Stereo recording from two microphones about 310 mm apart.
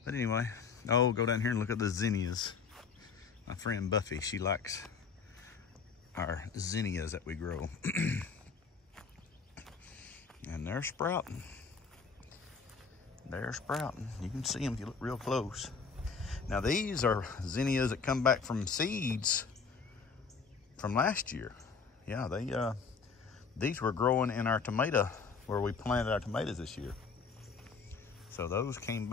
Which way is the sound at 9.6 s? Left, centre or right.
Centre.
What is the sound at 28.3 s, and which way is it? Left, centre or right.
Speech, centre.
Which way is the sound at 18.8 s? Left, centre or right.
Left.